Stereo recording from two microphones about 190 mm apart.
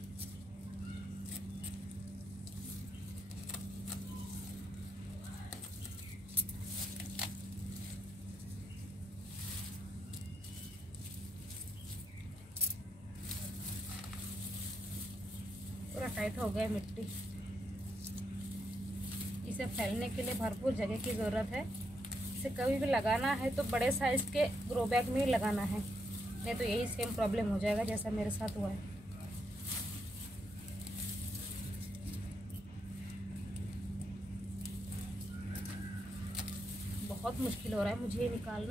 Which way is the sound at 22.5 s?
5° right (ahead or behind).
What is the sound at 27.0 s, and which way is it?
Speech, centre (ahead or behind).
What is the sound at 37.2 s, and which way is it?
Snake, centre (ahead or behind).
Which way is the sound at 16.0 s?
5° right (ahead or behind).